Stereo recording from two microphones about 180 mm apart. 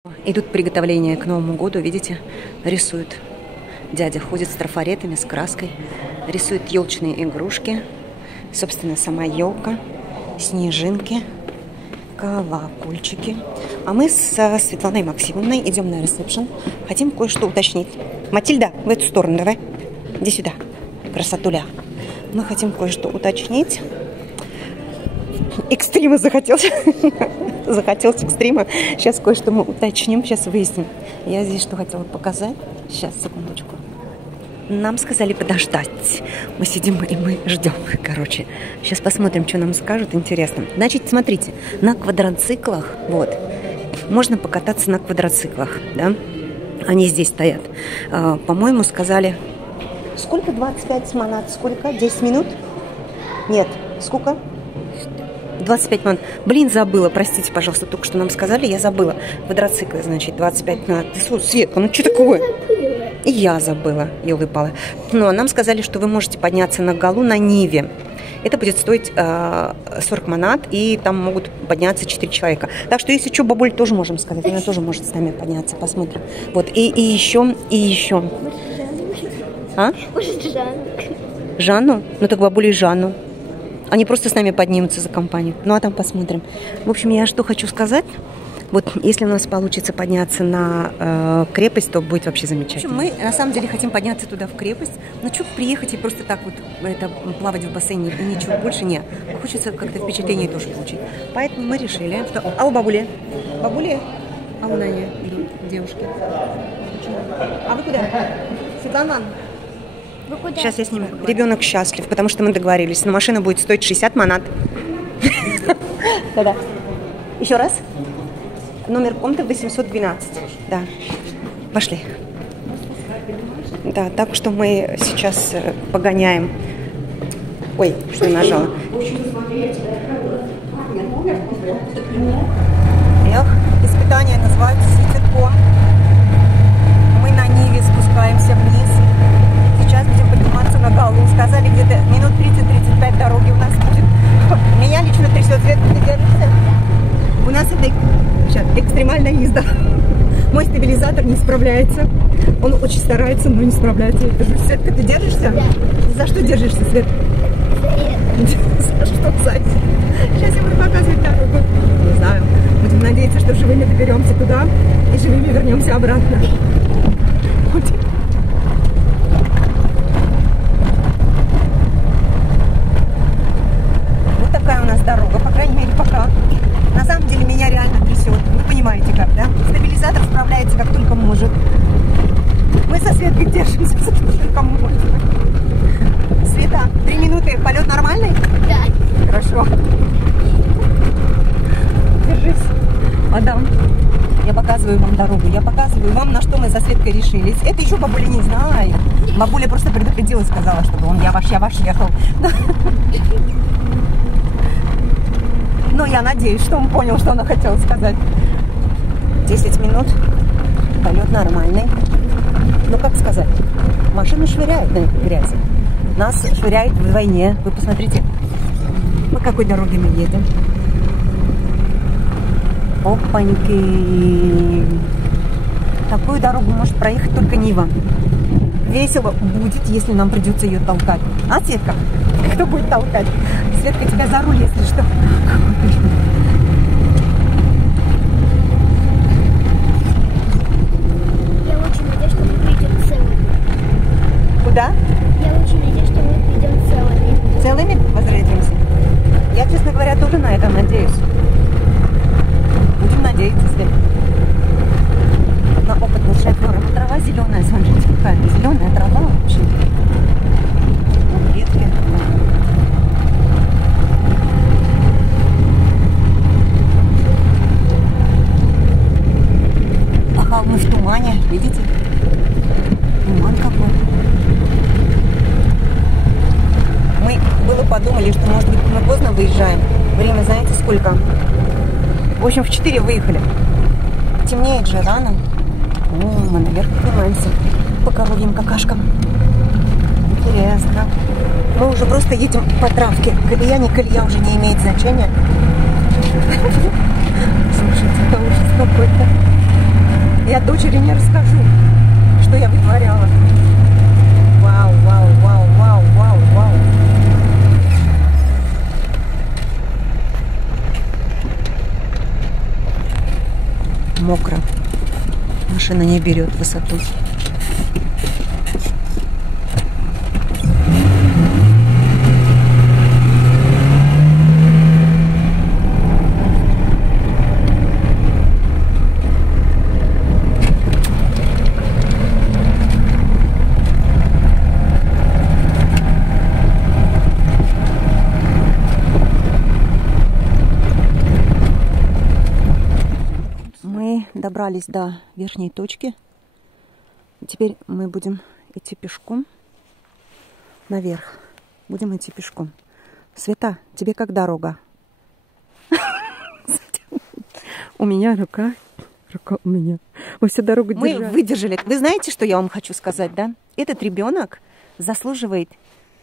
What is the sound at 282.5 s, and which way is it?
Speech, 5° right (ahead or behind).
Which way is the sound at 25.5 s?
15° left (ahead or behind).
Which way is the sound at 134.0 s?
20° right (ahead or behind).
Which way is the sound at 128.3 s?
10° left (ahead or behind).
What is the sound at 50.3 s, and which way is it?
A woman's voice, 25° left (ahead or behind).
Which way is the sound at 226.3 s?
15° right (ahead or behind).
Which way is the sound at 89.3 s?
25° left (ahead or behind).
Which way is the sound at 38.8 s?
10° left (ahead or behind).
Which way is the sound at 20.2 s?
5° left (ahead or behind).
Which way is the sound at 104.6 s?
50° right (ahead or behind).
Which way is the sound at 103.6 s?
30° right (ahead or behind).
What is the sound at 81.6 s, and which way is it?
A woman's voice, 10° left (ahead or behind).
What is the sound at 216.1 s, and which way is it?
Speech, 10° right (ahead or behind).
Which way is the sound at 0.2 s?
5° right (ahead or behind).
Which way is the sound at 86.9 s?
15° left (ahead or behind).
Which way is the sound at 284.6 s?
25° right (ahead or behind).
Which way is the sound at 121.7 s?
Centre (ahead or behind).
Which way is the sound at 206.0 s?
15° right (ahead or behind).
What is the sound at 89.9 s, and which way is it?
A woman's voice, 10° left (ahead or behind).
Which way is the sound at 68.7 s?
Centre (ahead or behind).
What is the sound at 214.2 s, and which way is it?
Speech, 30° right (ahead or behind).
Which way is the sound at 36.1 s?
15° right (ahead or behind).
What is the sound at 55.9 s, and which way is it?
A woman's voice, 5° left (ahead or behind).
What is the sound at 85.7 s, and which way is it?
A woman's voice, 25° left (ahead or behind).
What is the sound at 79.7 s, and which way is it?
Speech, 5° left (ahead or behind).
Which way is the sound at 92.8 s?
10° right (ahead or behind).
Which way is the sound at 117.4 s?
10° left (ahead or behind).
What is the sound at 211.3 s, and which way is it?
Speech, 20° right (ahead or behind).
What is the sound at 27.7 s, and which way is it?
A woman's voice, 5° left (ahead or behind).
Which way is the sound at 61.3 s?
20° left (ahead or behind).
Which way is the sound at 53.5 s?
20° left (ahead or behind).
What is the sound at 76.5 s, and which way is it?
Speech, 5° right (ahead or behind).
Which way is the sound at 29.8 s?
5° left (ahead or behind).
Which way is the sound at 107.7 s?
30° right (ahead or behind).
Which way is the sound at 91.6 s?
5° left (ahead or behind).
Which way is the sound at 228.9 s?
10° right (ahead or behind).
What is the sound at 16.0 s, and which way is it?
A woman's voice, 20° right (ahead or behind).